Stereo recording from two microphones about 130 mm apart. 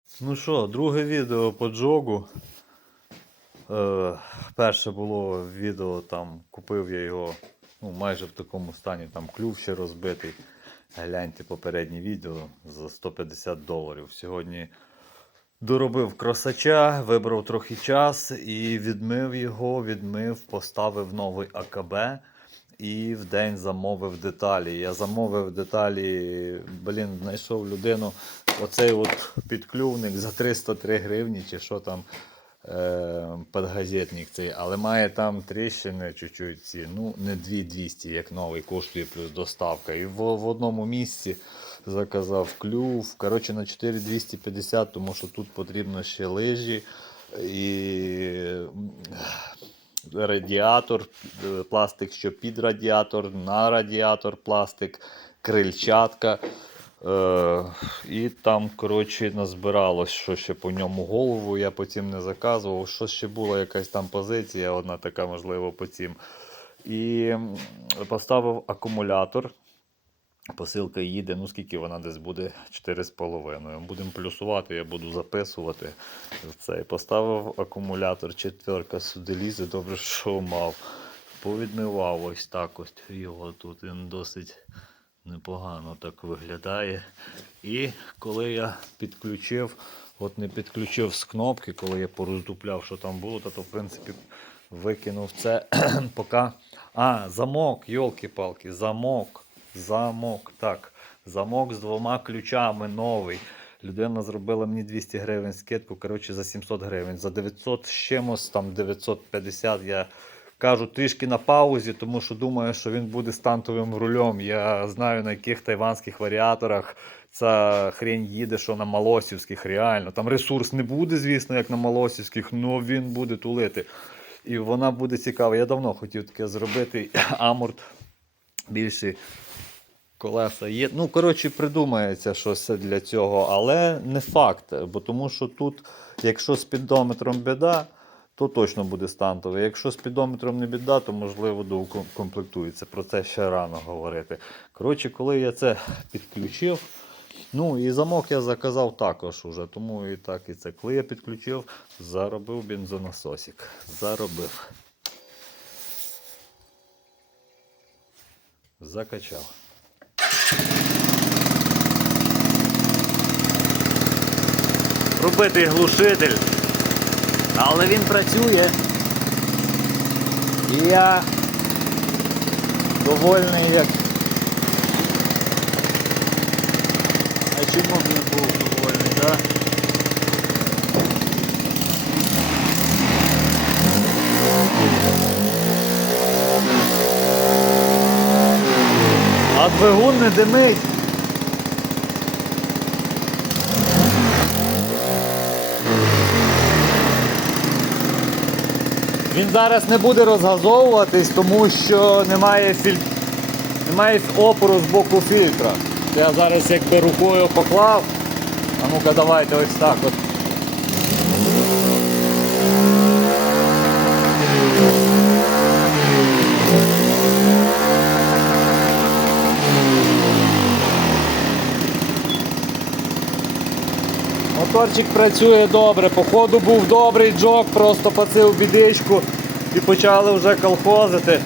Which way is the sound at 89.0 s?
30° left (ahead or behind).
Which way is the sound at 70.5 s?
20° left (ahead or behind).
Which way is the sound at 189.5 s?
15° left (ahead or behind).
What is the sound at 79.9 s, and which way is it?
Speech, 5° left (ahead or behind).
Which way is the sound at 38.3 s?
50° left (ahead or behind).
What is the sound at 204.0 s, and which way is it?
Speech, 15° left (ahead or behind).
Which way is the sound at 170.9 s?
25° left (ahead or behind).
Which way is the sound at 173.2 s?
30° left (ahead or behind).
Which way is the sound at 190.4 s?
25° left (ahead or behind).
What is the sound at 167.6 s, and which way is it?
Speech, 20° left (ahead or behind).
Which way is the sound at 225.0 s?
40° left (ahead or behind).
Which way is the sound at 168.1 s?
30° left (ahead or behind).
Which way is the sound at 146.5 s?
40° left (ahead or behind).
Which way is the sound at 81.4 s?
15° left (ahead or behind).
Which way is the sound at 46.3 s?
35° left (ahead or behind).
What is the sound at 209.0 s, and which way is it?
Speech, 30° left (ahead or behind).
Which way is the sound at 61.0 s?
35° left (ahead or behind).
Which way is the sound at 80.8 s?
30° left (ahead or behind).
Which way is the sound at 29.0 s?
25° left (ahead or behind).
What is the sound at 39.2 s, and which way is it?
Speech, 40° left (ahead or behind).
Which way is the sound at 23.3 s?
20° left (ahead or behind).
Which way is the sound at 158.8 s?
15° left (ahead or behind).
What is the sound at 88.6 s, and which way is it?
Speech, 15° left (ahead or behind).